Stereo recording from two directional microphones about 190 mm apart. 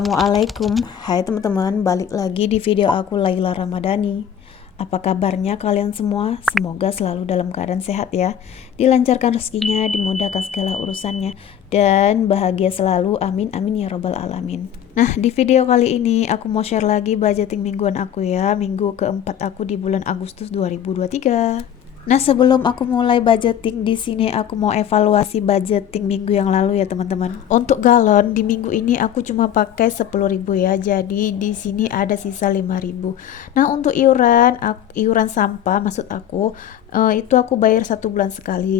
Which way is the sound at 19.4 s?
35° left (ahead or behind).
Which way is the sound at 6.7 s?
30° left (ahead or behind).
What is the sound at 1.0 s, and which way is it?
A woman's voice, 20° left (ahead or behind).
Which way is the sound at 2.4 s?
30° left (ahead or behind).